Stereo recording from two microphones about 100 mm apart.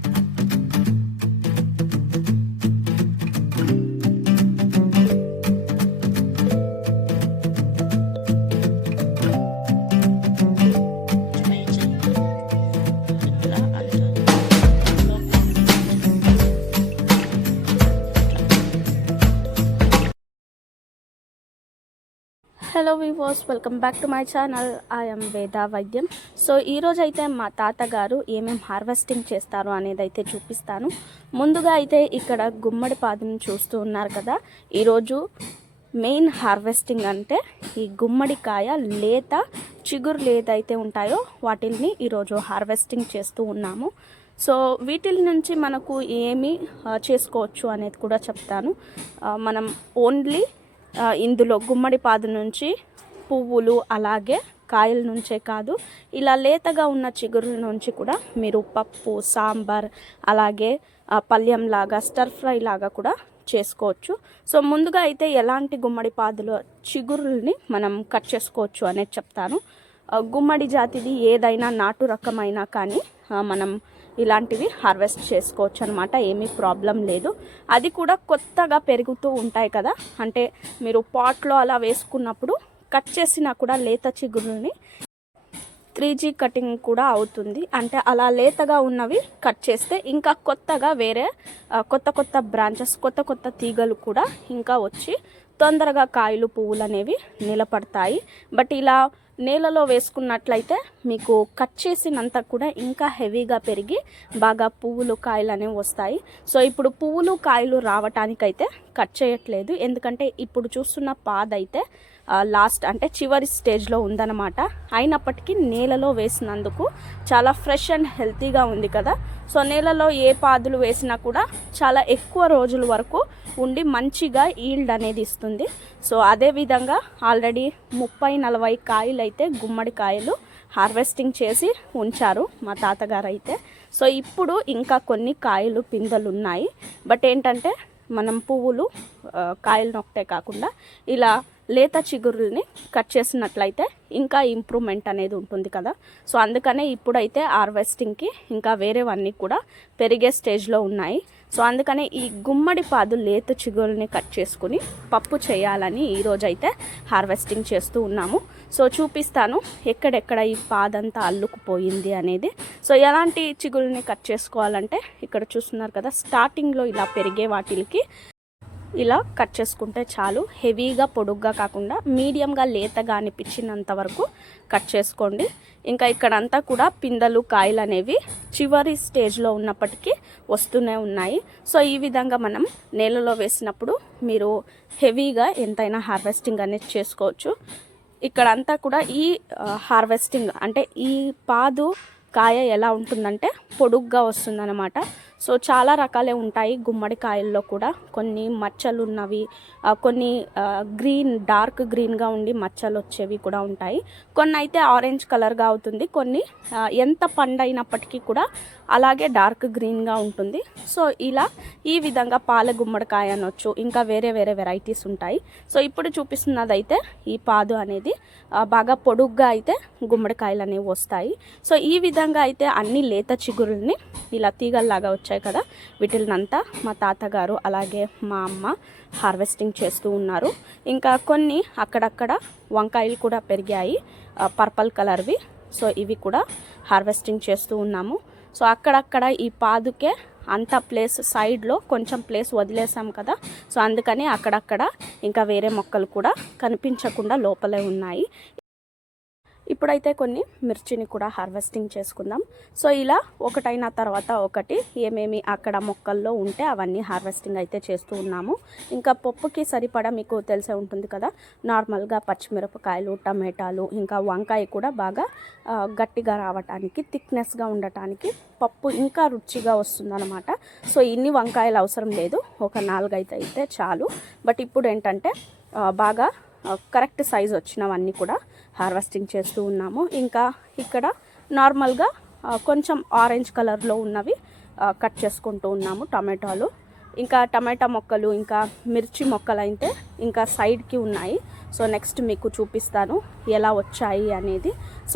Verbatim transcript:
Hello viewers, welcome back to my channel. I am వేదా వైద్యం. So ఈరోజు అయితే మా తాతగారు ఏమేమి హార్వెస్టింగ్ చేస్తారు అనేది అయితే చూపిస్తాను. ముందుగా అయితే ఇక్కడ గుమ్మడి పాదును చూస్తూ ఉన్నారు కదా. ఈరోజు మెయిన్ హార్వెస్టింగ్ అంటే ఈ గుమ్మడికాయ లేత చిగురు లేదైతే ఉంటాయో వాటిని ఈరోజు హార్వెస్టింగ్ చేస్తూ ఉన్నాము. సో వీటి నుంచి మనకు ఏమి చేసుకోవచ్చు అనేది కూడా చెప్తాను. మనం ఓన్లీ ఇందులో గుమ్మడి పాదు నుంచి పువ్వులు అలాగే కాయల నుంచే కాదు, ఇలా లేతగా ఉన్న చిగురుల నుంచి కూడా మీరు పప్పు, సాంబార్ అలాగే పల్యం లాగా, స్టర్ ఫ్రై లాగా కూడా చేసుకోవచ్చు. సో ముందుగా అయితే ఎలాంటి గుమ్మడి పాదుల చిగురుల్ని మనం కట్ చేసుకోవచ్చు అనేది చెప్తాను. గుమ్మడి జాతిది ఏదైనా నాటు రకమైనా కానీ మనం ఇలాంటివి హార్వెస్ట్ చేసుకోవచ్చు అనమాట. ఏమీ ప్రాబ్లం లేదు. అది కూడా కొత్తగా పెరుగుతూ ఉంటాయి కదా, అంటే మీరు పాట్లో అలా వేసుకున్నప్పుడు కట్ చేసినా కూడా లేత చిగురుల్ని త్రీ జీ కటింగ్ కూడా అవుతుంది. అంటే అలా లేతగా ఉన్నవి కట్ చేస్తే ఇంకా కొత్తగా వేరే కొత్త కొత్త బ్రాంచెస్, కొత్త కొత్త తీగలు కూడా ఇంకా వచ్చి తొందరగా కాయలు పువ్వులు అనేవి నిలబడతాయి. బట్ ఇలా నేలలో వేసుకున్నట్లయితే మీకు కట్ చేసినంత కూడా ఇంకా హెవీగా పెరిగి బాగా పువ్వులు కాయలు అనేవి వస్తాయి. సో ఇప్పుడు పువ్వులు కాయలు రావటానికైతే కట్ చేయట్లేదు, ఎందుకంటే ఇప్పుడు చూస్తున్న పాదైతే లాస్ట్ అంటే చివరి స్టేజ్లో ఉందన్నమాట. అయినప్పటికీ నేలలో వేసినందుకు చాలా ఫ్రెష్ అండ్ హెల్తీగా ఉంది కదా. సో నేలలో ఏ పాదులు వేసినా కూడా చాలా ఎక్కువ రోజుల వరకు ఉండి మంచిగా ఈల్డ్ అనేది ఇస్తుంది. సో అదేవిధంగా ఆల్రెడీ ముప్పై నలభై కాయలు అయితే గుమ్మడికాయలు హార్వెస్టింగ్ చేసి ఉంచారు మా తాతగారు అయితే. సో ఇప్పుడు ఇంకా కొన్ని కాయలు పిందెలు ఉన్నాయి. బట్ ఏంటంటే మనం పువ్వులు కాయలు నొక్కటే కాకుండా ఇలా లేత చిగురుల్ని కట్ చేసినట్లయితే ఇంకా ఇంప్రూవ్మెంట్ అనేది ఉంటుంది కదా. సో అందుకనే ఇప్పుడైతే హార్వెస్టింగ్కి ఇంకా వేరేవన్నీ కూడా పెరిగే స్టేజ్లో ఉన్నాయి. సో అందుకనే ఈ గుమ్మడి పాదు లేత చిగురుల్ని కట్ చేసుకుని పప్పు చేయాలని ఈరోజైతే హార్వెస్టింగ్ చేస్తూ ఉన్నాము. సో చూపిస్తాను ఎక్కడెక్కడ ఈ పాదంతా అల్లుకుపోయింది అనేది. సో ఎలాంటి చిగురుల్ని కట్ చేసుకోవాలంటే ఇక్కడ చూస్తున్నారు కదా, స్టార్టింగ్లో ఇలా పెరిగే వాటికి ఇలా కట్ చేసుకుంటే చాలు. హెవీగా పొడుగ్గా కాకుండా మీడియంగా లేతగా అనిపించినంత వరకు కట్ చేసుకోండి. ఇంకా ఇక్కడంతా కూడా పిందెలు కాయలు అనేవి చివరి స్టేజ్లో ఉన్నప్పటికీ వస్తూనే ఉన్నాయి. సో ఈ విధంగా మనం నేలలో వేసినప్పుడు మీరు హెవీగా ఎంతైనా హార్వెస్టింగ్ అనేది చేసుకోవచ్చు. ఇక్కడంతా కూడా ఈ హార్వెస్టింగ్ అంటే ఈ పాదు కాయ ఎలా ఉంటుందంటే పొడుగ్గా వస్తుందన్నమాట. సో చాలా రకాలే ఉంటాయి గుమ్మడికాయల్లో కూడా. కొన్ని మచ్చలు ఉన్నవి, కొన్ని గ్రీన్ డార్క్ గ్రీన్గా ఉండి మచ్చలు వచ్చేవి కూడా ఉంటాయి. కొన్ని అయితే ఆరెంజ్ కలర్గా అవుతుంది, కొన్ని ఎంత పండైనప్పటికీ కూడా అలాగే డార్క్ గ్రీన్గా ఉంటుంది. సో ఇలా ఈ విధంగా పాల గుమ్మడికాయ అనొచ్చు, ఇంకా వేరే వేరే వెరైటీస్ ఉంటాయి. సో ఇప్పుడు చూపిస్తున్నది అయితే ఈ పాదు అనేది బాగా పొడుగ్గా అయితే గుమ్మడికాయలు అనేవి వస్తాయి. సో ఈ విధంగా అయితే అన్ని లేత చిగురుల్ని ఇలా తీగల్లాగా వచ్చాయి కదా, వీటినంతా మా తాతగారు అలాగే మా అమ్మ హార్వెస్టింగ్ చేస్తూ ఉన్నారు. ఇంకా కొన్ని అక్కడక్కడ వంకాయలు కూడా పెరిగాయి పర్పల్ కలర్వి. సో ఇవి కూడా హార్వెస్టింగ్ చేస్తూ ఉన్నాము. సో అక్కడక్కడ ఈ పాదుకే అంత ప్లేస్ సైడ్లో కొంచెం ప్లేస్ వదిలేసాం కదా. సో అందుకని అక్కడక్కడ ఇంకా వేరే మొక్కలు కూడా కనిపించకుండా లోపలే ఉన్నాయి. ఇప్పుడైతే కొన్ని మిర్చిని కూడా హార్వెస్టింగ్ చేసుకుందాం. సో ఇలా ఒకటైన తర్వాత ఒకటి ఏమేమి అక్కడ మొక్కల్లో ఉంటే అవన్నీ హార్వెస్టింగ్ అయితే చేస్తూ ఉన్నాము. ఇంకా పప్పుకి సరిపడా మీకు తెలిసే ఉంటుంది కదా, నార్మల్గా పచ్చిమిరపకాయలు, టమాటాలు, ఇంకా వంకాయ కూడా బాగా గట్టిగా రావటానికి, థిక్నెస్గా ఉండటానికి పప్పు ఇంకా రుచిగా వస్తుందన్నమాట. సో ఇన్ని వంకాయలు అవసరం లేదు, ఒక నాలుగైతే అయితే చాలు. బట్ ఇప్పుడు ఏంటంటే బాగా కరెక్ట్ సైజ్ వచ్చినవన్నీ కూడా హార్వెస్టింగ్ చేస్తూ ఉన్నాము. ఇంకా ఇక్కడ నార్మల్గా కొంచెం ఆరెంజ్ కలర్లో ఉన్నవి కట్ చేసుకుంటూ ఉన్నాము టమాటాలు. ఇంకా టమాటా మొక్కలు, ఇంకా మిర్చి మొక్కలు అయితే ఇంకా సైడ్కి ఉన్నాయి. సో నెక్స్ట్ మీకు చూపిస్తాను ఎలా వచ్చాయి అనేది.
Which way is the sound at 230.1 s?
5° right (ahead or behind).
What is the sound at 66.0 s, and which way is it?
Speech, 25° right (ahead or behind).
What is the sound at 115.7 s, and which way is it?
A woman's voice, 25° right (ahead or behind).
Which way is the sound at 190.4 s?
Centre (ahead or behind).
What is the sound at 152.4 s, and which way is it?
A woman's voice, centre (ahead or behind).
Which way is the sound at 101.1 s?
25° right (ahead or behind).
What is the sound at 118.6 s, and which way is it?
Speech, 15° right (ahead or behind).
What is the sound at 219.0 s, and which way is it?
A woman's voice, centre (ahead or behind).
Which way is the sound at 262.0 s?
10° right (ahead or behind).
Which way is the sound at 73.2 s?
5° right (ahead or behind).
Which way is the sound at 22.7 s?
15° right (ahead or behind).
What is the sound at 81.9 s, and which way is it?
A woman's voice, 5° right (ahead or behind).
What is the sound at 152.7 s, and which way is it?
Speech, 10° right (ahead or behind).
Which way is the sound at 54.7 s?
20° right (ahead or behind).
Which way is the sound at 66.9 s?
30° right (ahead or behind).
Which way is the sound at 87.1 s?
15° right (ahead or behind).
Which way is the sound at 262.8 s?
Centre (ahead or behind).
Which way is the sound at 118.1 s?
25° right (ahead or behind).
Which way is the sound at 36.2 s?
10° right (ahead or behind).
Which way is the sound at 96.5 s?
25° right (ahead or behind).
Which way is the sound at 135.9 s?
25° right (ahead or behind).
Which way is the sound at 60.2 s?
20° right (ahead or behind).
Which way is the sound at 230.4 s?
15° right (ahead or behind).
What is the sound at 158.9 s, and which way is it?
A woman's voice, 10° right (ahead or behind).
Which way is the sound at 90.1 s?
5° right (ahead or behind).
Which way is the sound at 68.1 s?
15° right (ahead or behind).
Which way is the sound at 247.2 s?
Centre (ahead or behind).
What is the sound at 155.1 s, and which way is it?
A woman's voice, 15° right (ahead or behind).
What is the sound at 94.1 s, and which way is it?
A woman's voice, 5° right (ahead or behind).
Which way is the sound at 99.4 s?
20° right (ahead or behind).